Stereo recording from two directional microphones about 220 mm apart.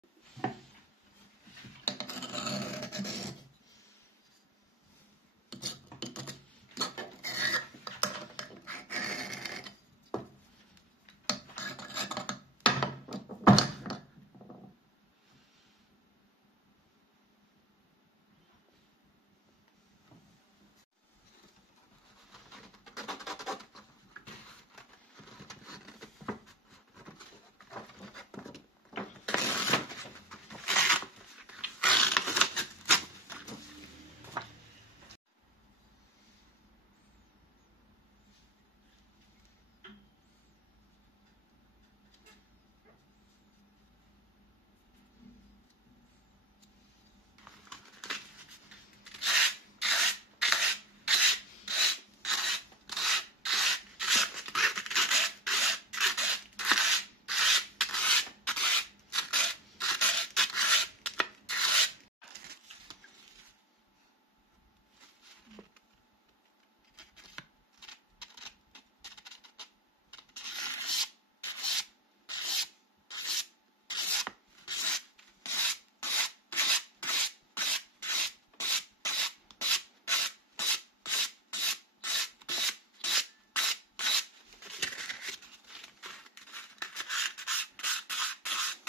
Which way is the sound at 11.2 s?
10° left (ahead or behind).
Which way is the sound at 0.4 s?
Centre (ahead or behind).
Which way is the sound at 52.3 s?
Centre (ahead or behind).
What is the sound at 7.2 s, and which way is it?
Filing, 10° left (ahead or behind).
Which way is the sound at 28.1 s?
Centre (ahead or behind).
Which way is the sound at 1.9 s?
10° left (ahead or behind).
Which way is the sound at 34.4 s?
20° right (ahead or behind).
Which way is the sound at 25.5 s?
Centre (ahead or behind).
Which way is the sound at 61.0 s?
5° left (ahead or behind).